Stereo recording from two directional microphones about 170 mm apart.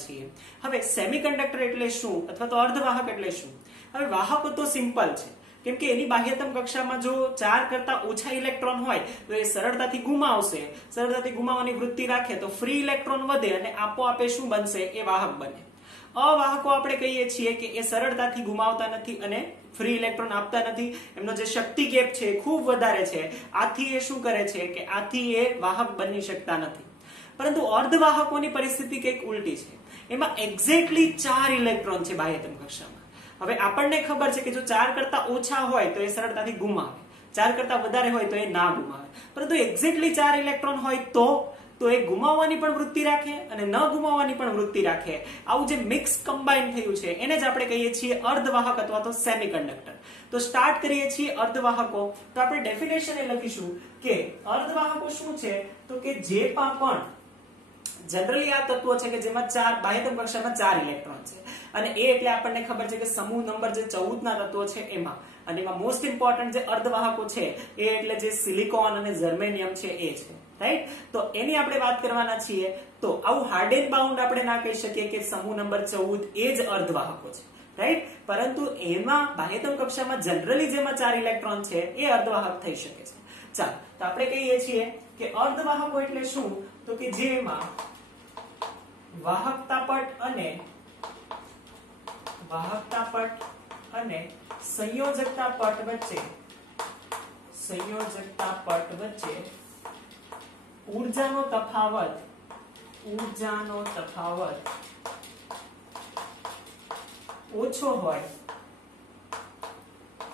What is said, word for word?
છીએ. હવે સેમિકન્ડક્ટર એટલે શું અથવા તો અર્ધવાહક એટલે શું? હવે વાહકો તો સિમ્પલ છે, કેમ કે એની બાહ્યતમ કક્ષામાં જો ચાર કરતા ઓછા ઇલેક્ટ્રોન હોય તો એ સરળતાથી ગુમાવશે. સરળતાથી ગુમાવવાની વૃત્તિ રાખે તો ફ્રી ઇલેક્ટ્રોન વધે અને આપોઆપે શું બનશે? એ વાહક બને. અવાહકો આપણે કહીએ છીએ કે એ સરળતાથી ગુમાવતા નથી અને ફ્રી ઇલેક્ટ્રોન આપતા નથી. એમનો જે શક્તિ ગેપ છે ખૂબ વધારે છે. આથી એ શું કરે છે કે આથી એ વાહક બની શકતા નથી. પરંતુ અર્ધવાહકોની પરિસ્થિતિ કંઈક ઉલટી છે. એમાં એક્ઝેક્ટલી ચાર ઇલેક્ટ્રોન છે બાહ્યતમ કક્ષામાં. હવે આપણને ખબર છે કે જો ચાર કરતા ઓછા હોય તો એ સરળતાથી ગુમાવે, ચાર કરતા વધારે હોય તો એ ના ગુમાવે. પરંતુ એક્ઝેક્ટલી ચાર ઇલેક્ટ્રોન હોય તો તો એ ગુમાવવાની પણ વૃત્તિ રાખે અને ન ગુમાવવાની પણ વૃત્તિ રાખે. આવું જે મિક્સ કમ્બાઈન થયું છે એને જ આપણે કહીએ છીએ અર્ધવાહક અથવા તો સેમિકન્ડક્ટર. તો સ્ટાર્ટ કરીએ છીએ અર્ધવાહકો. તો આપણે ડેફિનેશન એ લખીશું કે અર્ધવાહકો શું છે તો કે જેમાં પણ જનરલી આ તત્વો છે કે જેમાં ચાર બાહ્યતમ કક્ષામાં ચાર ઇલેક્ટ્રોન છે અને એ એટલે આપણને ખબર છે કે સમૂહ નંબર જે ચૌદ ના તત્વો છે એમાં. અને એમાં મોસ્ટ ઇમ્પોર્ટન્ટ જે અર્ધવાહકો છે એ એટલે જે સિલિકોન અને જર્મેનિયમ છે એ છે, રાઈટ? તો એની આપણે વાત કરવાના છીએ. તો આવું હાર્ડ એન્ડ બાઉન્ડ આપણે ના કહી શકીએ કે સમૂહ નંબર ચૌદ એ જ અર્ધવાહકો છે, રાઈટ? પરંતુ એમાં બાહ્યતમ કક્ષામાં જનરલી જેમાં ચાર ઇલેક્ટ્રોન છે એ અર્ધવાહક થઈ શકે છે. ચાલો, તો આપણે કહીએ છીએ કે અર્ધવાહકો એટલે શું તો કે જેમાં વાહકતા પટ અને વાહકતા પટ અને સંયોજકતા પટ વચ્ચે સંયોજકતા પટ વચ્ચે ઊર્જાનો તફાવત ઊર્જાનો તફાવત ઓછો હોય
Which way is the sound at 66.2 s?
15° right (ahead or behind).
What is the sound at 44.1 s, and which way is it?
Speech, centre (ahead or behind).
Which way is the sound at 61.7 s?
15° right (ahead or behind).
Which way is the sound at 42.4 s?
Centre (ahead or behind).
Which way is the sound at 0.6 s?
Centre (ahead or behind).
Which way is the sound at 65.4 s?
15° right (ahead or behind).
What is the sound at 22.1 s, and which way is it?
Speech, centre (ahead or behind).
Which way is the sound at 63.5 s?
20° right (ahead or behind).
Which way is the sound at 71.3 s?
15° right (ahead or behind).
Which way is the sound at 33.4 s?
Centre (ahead or behind).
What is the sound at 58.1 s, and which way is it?
Speech, 15° right (ahead or behind).